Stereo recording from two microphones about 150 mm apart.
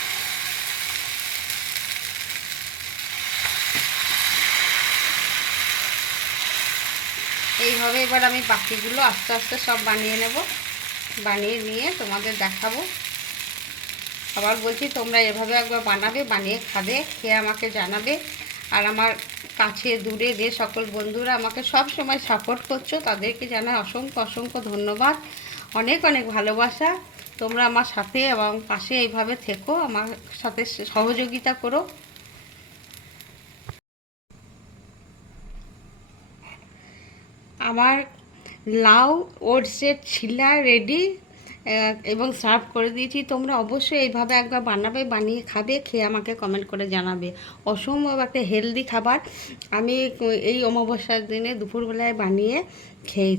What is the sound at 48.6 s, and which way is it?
A woman's voice, 45° left (ahead or behind).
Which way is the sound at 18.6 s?
70° left (ahead or behind).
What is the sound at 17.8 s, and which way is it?
Frying, 75° left (ahead or behind).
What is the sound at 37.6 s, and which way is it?
A woman's voice, 75° left (ahead or behind).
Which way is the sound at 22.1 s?
60° left (ahead or behind).